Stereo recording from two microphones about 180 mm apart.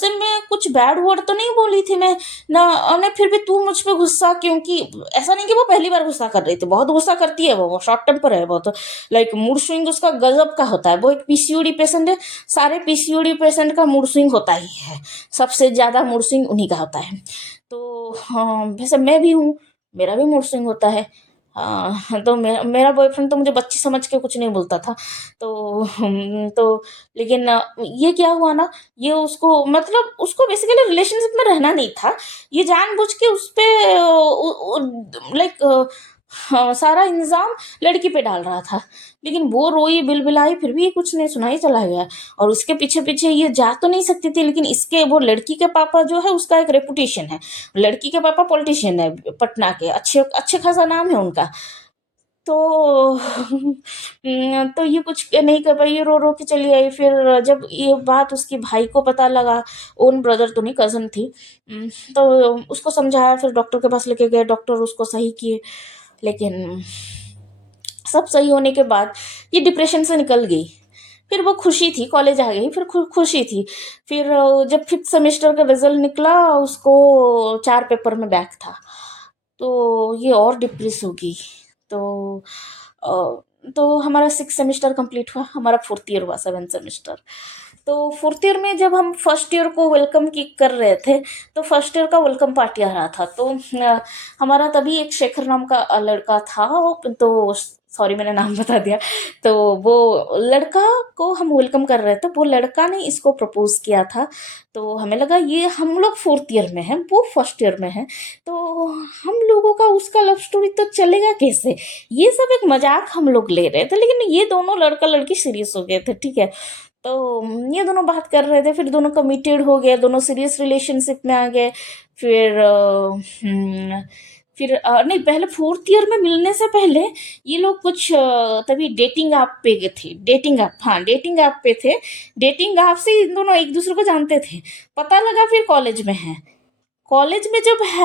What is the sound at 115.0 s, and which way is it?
Speech, 35° left (ahead or behind).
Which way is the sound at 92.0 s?
35° left (ahead or behind).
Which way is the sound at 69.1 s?
35° left (ahead or behind).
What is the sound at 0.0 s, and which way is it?
A woman's voice, 35° left (ahead or behind).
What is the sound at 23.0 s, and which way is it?
A woman's voice, 35° left (ahead or behind).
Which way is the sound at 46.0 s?
30° left (ahead or behind).